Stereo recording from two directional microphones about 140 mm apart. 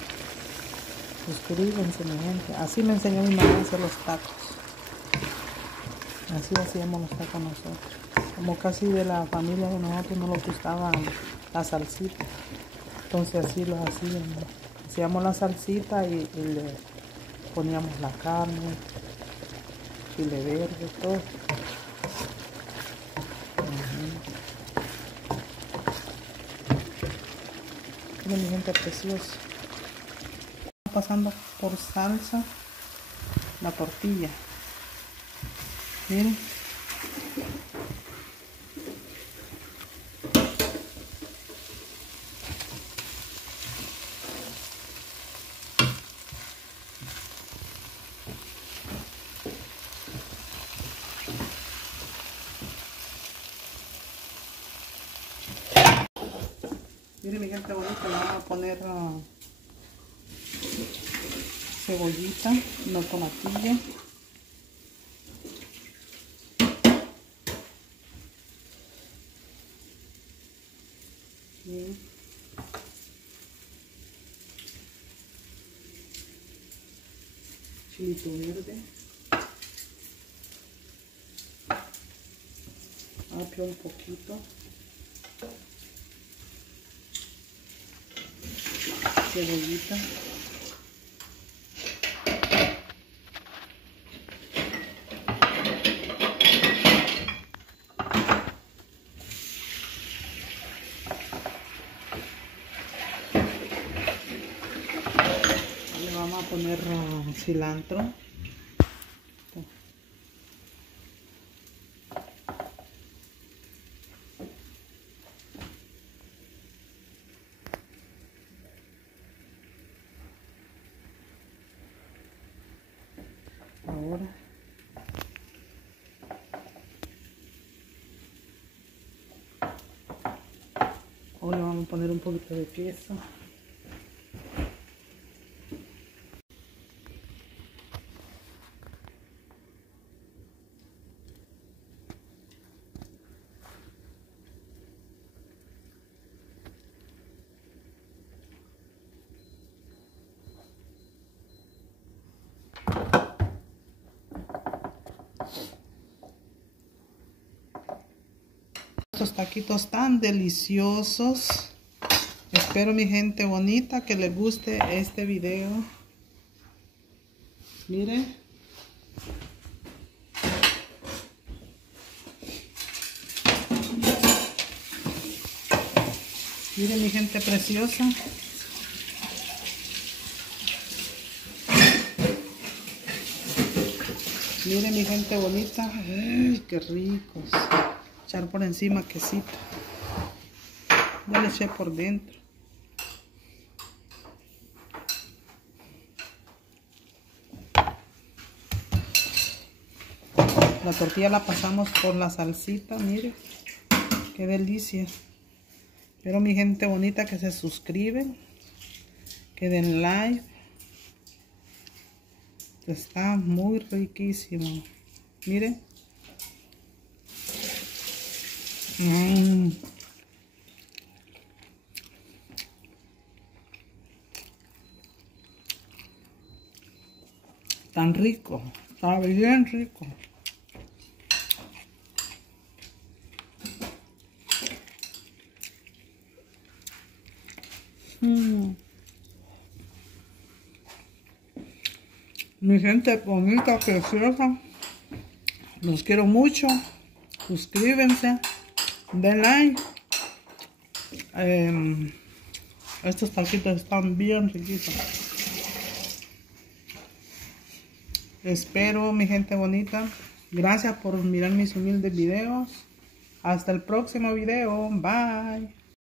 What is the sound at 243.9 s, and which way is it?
Speech, 90° left.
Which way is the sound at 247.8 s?
90° left.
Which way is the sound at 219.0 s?
65° left (ahead or behind).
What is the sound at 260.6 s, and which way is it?
Speech, 70° left (ahead or behind).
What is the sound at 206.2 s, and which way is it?
Speech, 90° left.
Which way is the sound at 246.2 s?
80° left.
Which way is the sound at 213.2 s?
90° left.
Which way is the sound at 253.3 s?
80° left.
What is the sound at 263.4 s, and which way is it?
Speech, 65° left (ahead or behind).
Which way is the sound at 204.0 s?
90° left.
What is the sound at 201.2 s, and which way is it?
Speech, 90° left.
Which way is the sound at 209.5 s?
90° left.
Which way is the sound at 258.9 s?
90° left.